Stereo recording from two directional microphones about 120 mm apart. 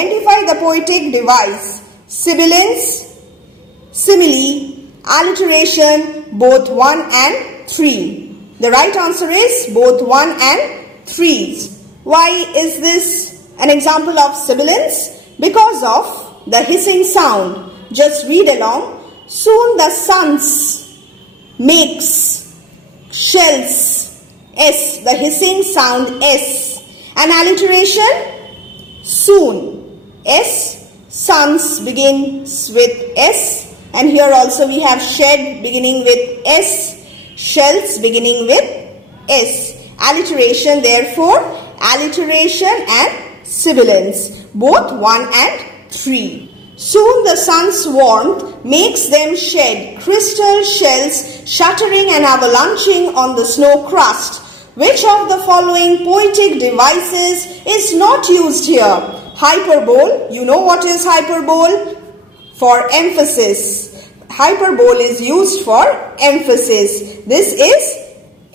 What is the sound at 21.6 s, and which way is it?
A woman's voice, 30° right (ahead or behind).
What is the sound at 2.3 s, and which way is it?
A woman's voice, 20° right (ahead or behind).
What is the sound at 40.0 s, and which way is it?
A woman's voice, 25° right (ahead or behind).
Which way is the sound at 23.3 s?
30° right (ahead or behind).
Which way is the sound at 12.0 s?
20° right (ahead or behind).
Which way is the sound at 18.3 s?
25° right (ahead or behind).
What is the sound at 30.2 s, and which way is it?
A woman's voice, 25° right (ahead or behind).